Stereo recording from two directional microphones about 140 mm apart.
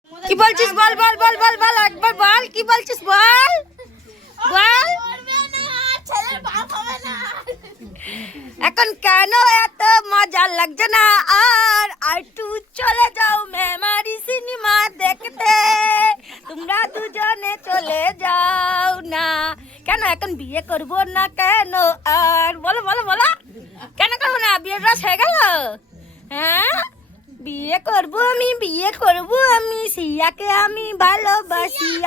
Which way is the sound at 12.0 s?
10° left (ahead or behind).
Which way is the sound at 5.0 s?
35° right (ahead or behind).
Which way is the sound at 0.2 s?
Centre (ahead or behind).